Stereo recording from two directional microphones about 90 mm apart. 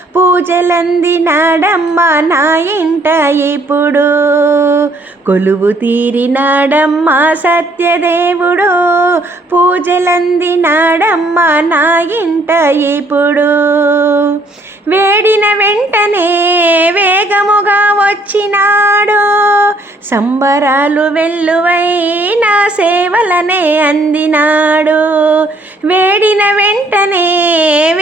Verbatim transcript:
పూజలందినాడమ్మ నా ఇంట ఇప్పుడు, కొలువు తీరినాడమ్మ సత్యదేవుడు. పూజలందినాడమ్మ నా ఇంట ఇప్పుడు, వేడిన వెంటనే వేగముగా వచ్చినాడు. సంబరాలు వెల్లువై నా సేవలనే అందినాడు. వేడిన వెంటనే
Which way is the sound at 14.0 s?
25° right (ahead or behind).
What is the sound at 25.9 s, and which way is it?
Speech, 20° right (ahead or behind).